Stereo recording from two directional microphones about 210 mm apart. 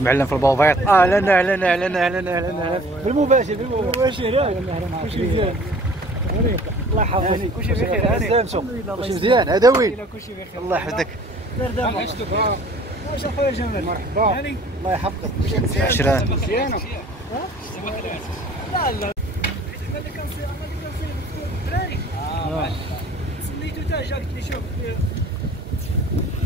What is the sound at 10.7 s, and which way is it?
Speech, 5° right (ahead or behind).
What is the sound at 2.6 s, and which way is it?
Speech, 35° right (ahead or behind).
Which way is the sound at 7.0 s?
35° right (ahead or behind).